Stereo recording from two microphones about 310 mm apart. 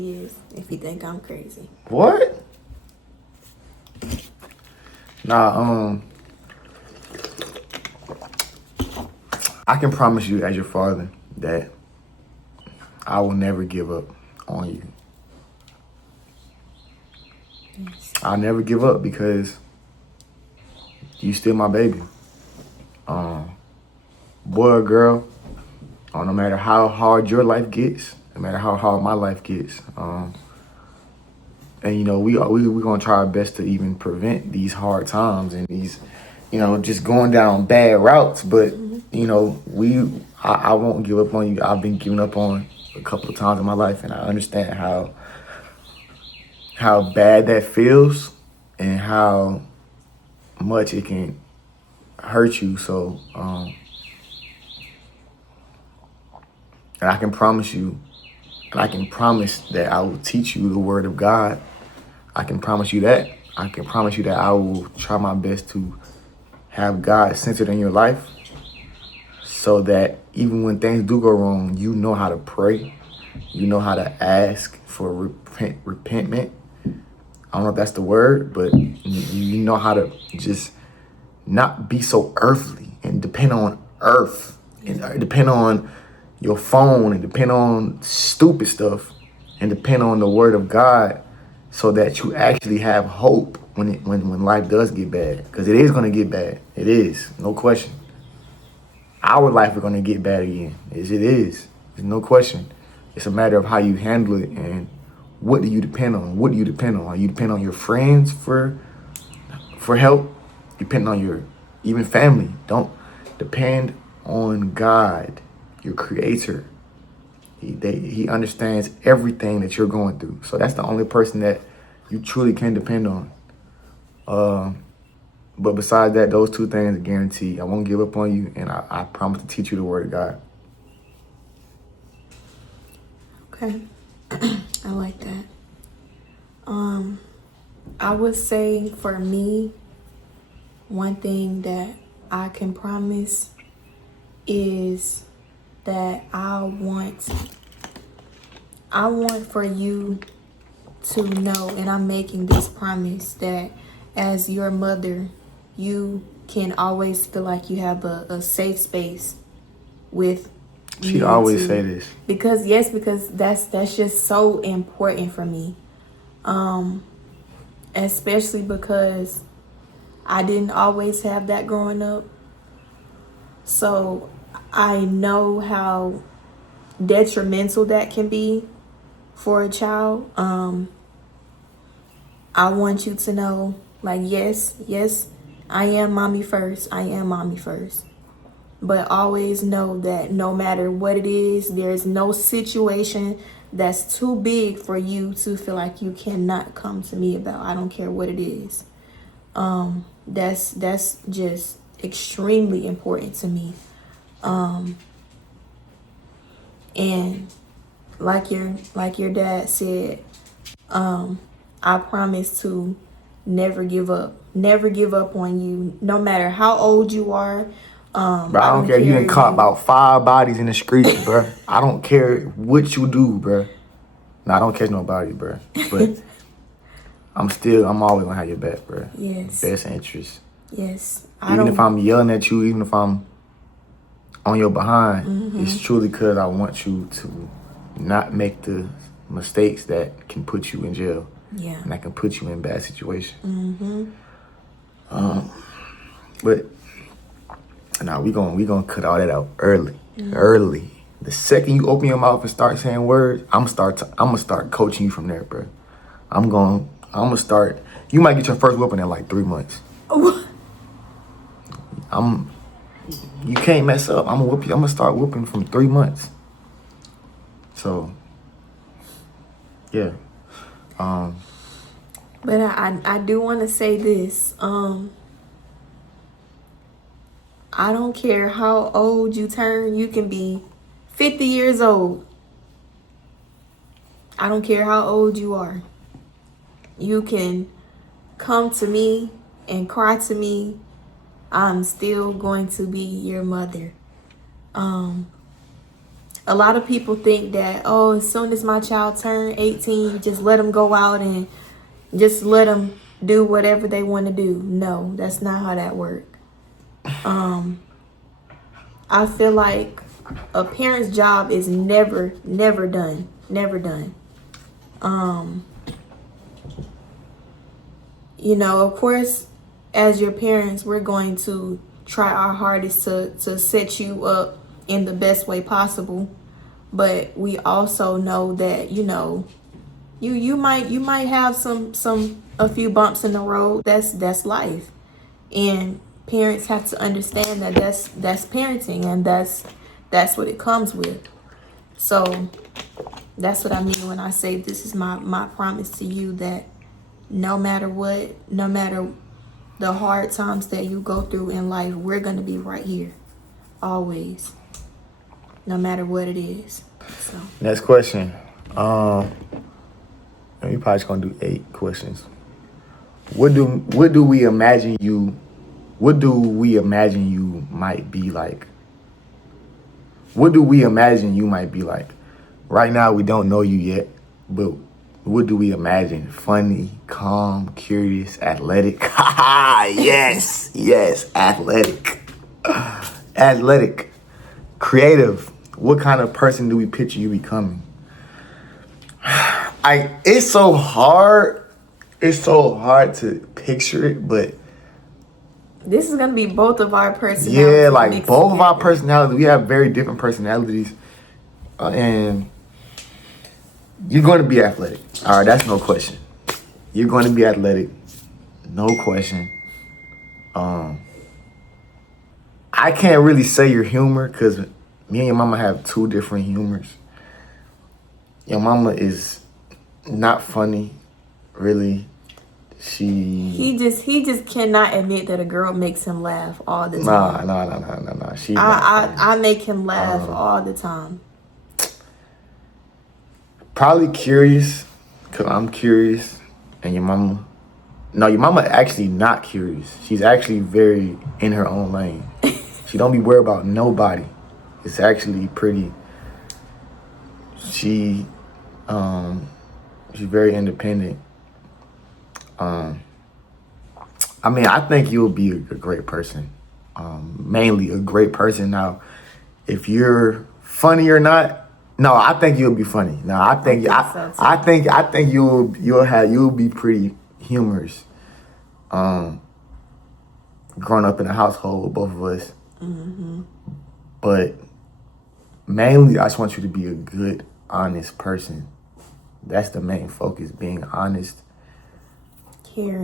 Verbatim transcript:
is if you think I'm crazy. What? Nah, um, I can promise you as your father that I will never give up on you. Yes. I'll never give up because you still my baby. Um, boy or girl, uh, no matter how hard your life gets, no matter how hard my life gets, um, and you know we are we we're gonna try our best to even prevent these hard times and these, you know, just going down bad routes. But mm-hmm. you know, we I, I won't give up on you. I've been giving up on a couple of times in my life, and I understand how how bad that feels and how much it can hurt you. So, um, and I can promise you, and I can promise that I will teach you the word of God. I can promise you that. I can promise you that I will try my best to have God centered in your life so that even when things do go wrong, you know how to pray. You know how to ask for repent, repentment. I don't know if that's the word, but you, you know how to just not be so earthly and depend on earth and depend on your phone and depend on stupid stuff and depend on the word of God so that you actually have hope when it, when, when life does get bad. Because it is going to get bad. It is. No question. Our life is going to get bad again. It is. There's no question. It's a matter of how you handle it and what do you depend on? What do you depend on? You depend on your friends for for help. You depend on your even family. Don't depend on God, your creator. He, they, he understands everything that you're going through. So that's the only person that you truly can depend on. Uh, but besides that, those two things are guaranteed. I won't give up on you, and I, I promise to teach you the word of God. Okay. I like that. Um, I would say for me, one thing that I can promise is that I want, I want for you to know, and I'm making this promise, that as your mother, you can always feel like you have a, a safe space with She always say this. Because, yes, because that's that's just so important for me. Um, especially because I didn't always have that growing up. So I know how detrimental that can be for a child. Um, I want you to know, like, yes, yes, I am mommy first. I am mommy first. But always know that no matter what it is, there's no situation that's too big for you to feel like you cannot come to me about. I don't care what it is. Um, that's that's just extremely important to me. Um, and like your like your dad said, um, I promise to never give up. Never give up on you, no matter how old you are. Um, bro, I don't, I don't care. care. You done caught about five bodies in the streets, bro. I don't care what you do, bro. No, I don't catch nobody, bro. But I'm still, I'm always gonna have your back, bro. Yes. Best interest. Yes. I even if I'm yelling at you, even if I'm on your behind, mm-hmm. it's truly because I want you to not make the mistakes that can put you in jail. Yeah. And that can put you in bad situations. Mm-hmm. Um, but now we gonna we gonna cut all that out early, mm-hmm. early. The second you open your mouth and start saying words, I'm start. To, I'm gonna start coaching you from there, bro. I'm gonna. I'm gonna start. You might get your first whooping in like three months. I'm. You can't mess up. I'm gonna whoop you. I'm gonna start whooping from three months. So. Yeah. Um. But I, I, I do want to say this. Um. I don't care how old you turn. You can be fifty years old. I don't care how old you are. You can come to me and cry to me. I'm still going to be your mother. Um, a lot of people think that, oh, as soon as my child turn eighteen, you just let them go out and just let them do whatever they want to do. No, that's not how that works. Um, I feel like a parent's job is never, never done. Never done. Um, you know, of course, as your parents, we're going to try our hardest to, to set you up in the best way possible. But we also know that, you know, you you might you might have some some a few bumps in the road. That's that's life. And parents have to understand that that's that's parenting, and that's that's what it comes with. So that's what I mean when I say this is my, my promise to you, that no matter what, no matter the hard times that you go through in life, we're going to be right here. Always. No matter what it is. So. Next question. Um, we probably just going to do eight questions. What do what do we imagine you, what do we imagine you might be like? What do we imagine you might be like? Right now, we don't know you yet, but what do we imagine? Funny, calm, curious, athletic. Yes, yes, athletic. Athletic. Creative. What kind of person do we picture you becoming? I. It's so hard. It's so hard to picture it, but this is gonna be both of our personalities. Yeah, like both of our personalities. We have very different personalities, uh, and you're going to be athletic. All right, that's no question. You're going to be athletic, no question. Um, I can't really say your humor because me and your mama have two different humors. Your mama is not funny, really. She he just he just cannot admit that a girl makes him laugh all the time. Nah, nah, nah, nah, nah, nah. She. I I, I make him laugh um, all the time. Probably curious, cause I'm curious, and your mama. No, your mama actually not curious. She's actually very in her own lane. She don't be worried about nobody. It's actually pretty. She, um, she's very independent. Um, I mean, I think you'll be a, a great person. Um, mainly a great person. Now, if you're funny or not. No, I think you'll be funny. No, I think I, think, I, I think I think you'll you'll have you'll be pretty humorous. Um, growing up in a household with both of us, mm-hmm. But mainly I just want you to be a good, honest person. That's the main focus: being honest, caring.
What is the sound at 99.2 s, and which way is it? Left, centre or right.
Speech, centre.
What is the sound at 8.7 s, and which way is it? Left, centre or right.
Mechanisms, left.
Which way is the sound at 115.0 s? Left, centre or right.
Centre.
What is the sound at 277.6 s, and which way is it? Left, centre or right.
Speech, centre.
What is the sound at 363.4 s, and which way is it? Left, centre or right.
A man's voice, centre.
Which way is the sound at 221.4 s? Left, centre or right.
Centre.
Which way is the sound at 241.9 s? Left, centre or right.
Centre.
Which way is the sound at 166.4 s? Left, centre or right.
Centre.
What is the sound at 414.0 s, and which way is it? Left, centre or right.
Speech, centre.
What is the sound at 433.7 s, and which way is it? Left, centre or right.
Speech, centre.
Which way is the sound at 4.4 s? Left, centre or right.
Centre.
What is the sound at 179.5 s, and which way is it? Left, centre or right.
A woman's voice, centre.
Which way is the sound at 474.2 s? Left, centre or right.
Centre.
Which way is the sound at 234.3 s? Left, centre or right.
Centre.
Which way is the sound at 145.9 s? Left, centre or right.
Centre.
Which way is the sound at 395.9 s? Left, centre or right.
Centre.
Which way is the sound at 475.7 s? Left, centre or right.
Centre.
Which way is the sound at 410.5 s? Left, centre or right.
Centre.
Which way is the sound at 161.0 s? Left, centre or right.
Centre.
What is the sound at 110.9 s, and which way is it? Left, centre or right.
Speech, centre.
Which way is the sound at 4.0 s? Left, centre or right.
Left.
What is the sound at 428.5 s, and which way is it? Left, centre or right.
A woman's voice, centre.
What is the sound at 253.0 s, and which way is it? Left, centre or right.
Speech, centre.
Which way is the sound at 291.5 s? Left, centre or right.
Centre.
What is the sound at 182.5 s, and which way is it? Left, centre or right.
A woman's voice, centre.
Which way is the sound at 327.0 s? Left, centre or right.
Centre.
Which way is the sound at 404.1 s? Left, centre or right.
Centre.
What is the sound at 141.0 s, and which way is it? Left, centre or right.
A woman's voice, centre.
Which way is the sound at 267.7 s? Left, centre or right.
Centre.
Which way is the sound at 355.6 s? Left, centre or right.
Centre.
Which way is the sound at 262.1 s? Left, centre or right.
Centre.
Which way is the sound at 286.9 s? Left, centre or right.
Centre.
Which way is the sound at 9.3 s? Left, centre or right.
Centre.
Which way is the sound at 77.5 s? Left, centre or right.
Centre.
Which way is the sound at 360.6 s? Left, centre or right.
Centre.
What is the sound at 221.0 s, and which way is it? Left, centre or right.
A man's voice, centre.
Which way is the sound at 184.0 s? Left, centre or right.
Centre.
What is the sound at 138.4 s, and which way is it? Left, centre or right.
A woman's voice, centre.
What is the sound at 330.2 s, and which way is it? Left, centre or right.
Speech, centre.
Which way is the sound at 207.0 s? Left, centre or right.
Centre.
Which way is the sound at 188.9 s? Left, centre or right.
Centre.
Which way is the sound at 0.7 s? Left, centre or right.
Centre.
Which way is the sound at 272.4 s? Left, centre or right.
Centre.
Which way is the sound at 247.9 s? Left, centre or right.
Centre.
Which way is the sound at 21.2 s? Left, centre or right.
Centre.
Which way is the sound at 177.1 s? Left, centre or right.
Centre.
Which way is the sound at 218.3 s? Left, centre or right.
Centre.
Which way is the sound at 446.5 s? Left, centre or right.
Centre.